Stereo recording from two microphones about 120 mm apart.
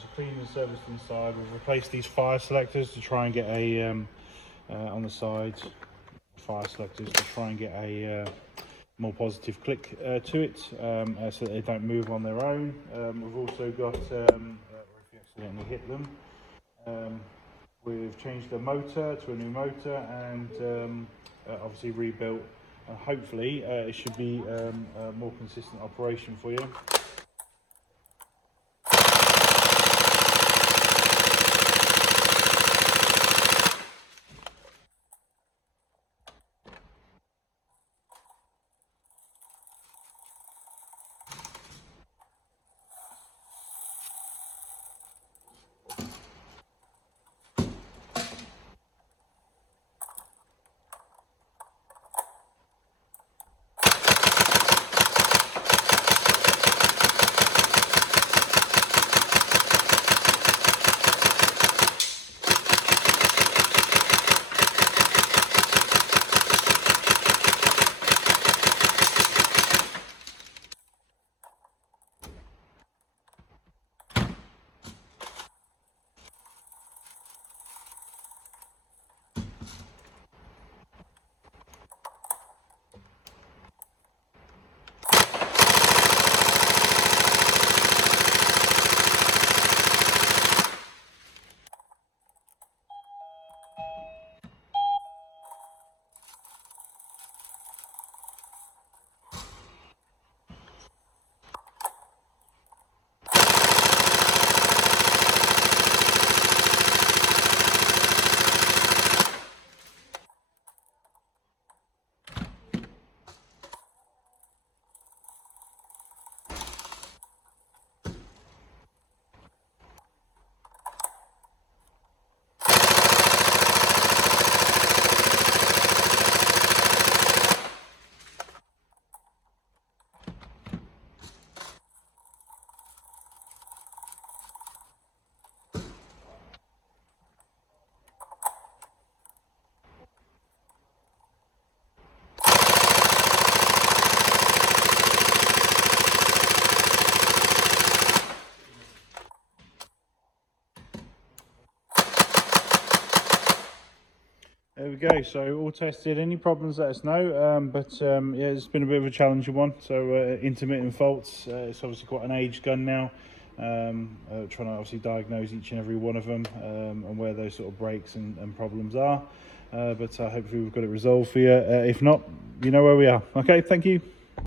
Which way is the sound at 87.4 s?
30° right (ahead or behind).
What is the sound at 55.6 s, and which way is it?
Engine, 25° right (ahead or behind).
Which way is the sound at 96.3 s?
40° right (ahead or behind).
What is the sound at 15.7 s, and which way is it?
Speech, 25° left (ahead or behind).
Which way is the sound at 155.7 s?
60° right (ahead or behind).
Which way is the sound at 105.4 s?
30° right (ahead or behind).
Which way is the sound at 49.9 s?
20° right (ahead or behind).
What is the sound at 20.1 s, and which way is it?
Speech, 60° right (ahead or behind).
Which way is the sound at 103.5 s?
Centre (ahead or behind).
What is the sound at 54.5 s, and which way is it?
Single-lens reflex camera, 25° right (ahead or behind).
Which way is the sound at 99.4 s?
Centre (ahead or behind).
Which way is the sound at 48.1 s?
Centre (ahead or behind).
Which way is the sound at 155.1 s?
80° right.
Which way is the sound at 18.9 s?
25° left (ahead or behind).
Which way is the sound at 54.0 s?
20° right (ahead or behind).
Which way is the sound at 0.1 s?
60° right (ahead or behind).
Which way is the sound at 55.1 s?
25° right (ahead or behind).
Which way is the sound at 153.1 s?
25° right (ahead or behind).